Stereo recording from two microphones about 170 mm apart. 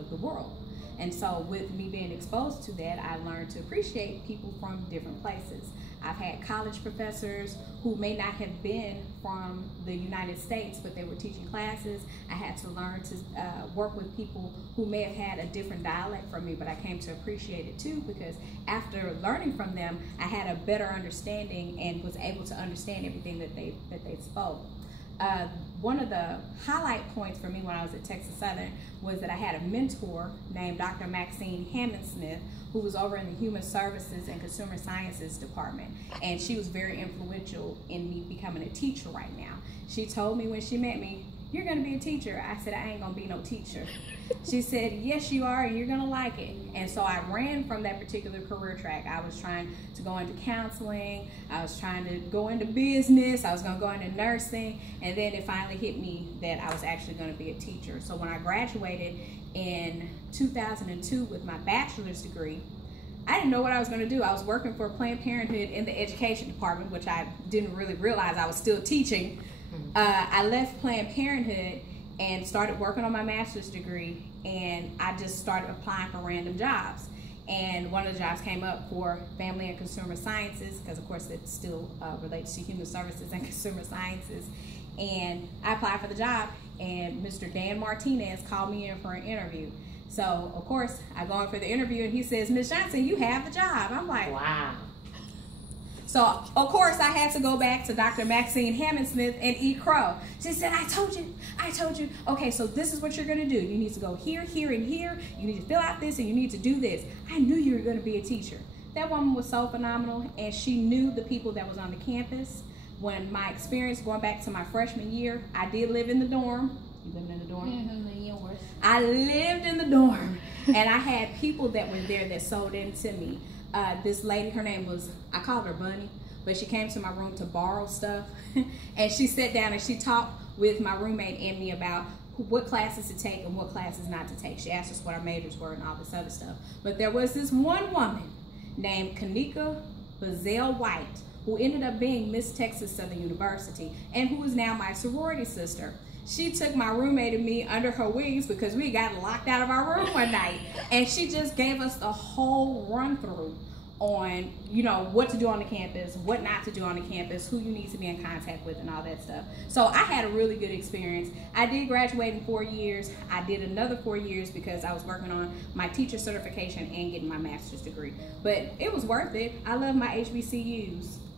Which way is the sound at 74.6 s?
15° right (ahead or behind).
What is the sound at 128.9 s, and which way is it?
A woman's voice, 20° right (ahead or behind).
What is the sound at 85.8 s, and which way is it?
A woman's voice, 15° right (ahead or behind).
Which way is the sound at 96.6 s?
10° right (ahead or behind).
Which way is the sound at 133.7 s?
15° right (ahead or behind).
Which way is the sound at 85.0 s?
15° right (ahead or behind).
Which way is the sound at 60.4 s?
10° right (ahead or behind).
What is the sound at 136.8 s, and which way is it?
A woman's voice, 20° right (ahead or behind).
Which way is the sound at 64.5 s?
10° right (ahead or behind).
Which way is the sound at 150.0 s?
5° right (ahead or behind).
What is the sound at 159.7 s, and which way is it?
A woman's voice, 15° right (ahead or behind).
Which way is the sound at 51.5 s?
15° right (ahead or behind).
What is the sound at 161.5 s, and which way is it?
A woman's voice, 20° right (ahead or behind).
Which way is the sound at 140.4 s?
15° right (ahead or behind).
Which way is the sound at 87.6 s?
15° right (ahead or behind).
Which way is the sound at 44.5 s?
10° right (ahead or behind).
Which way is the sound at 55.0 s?
10° right (ahead or behind).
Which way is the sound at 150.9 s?
20° right (ahead or behind).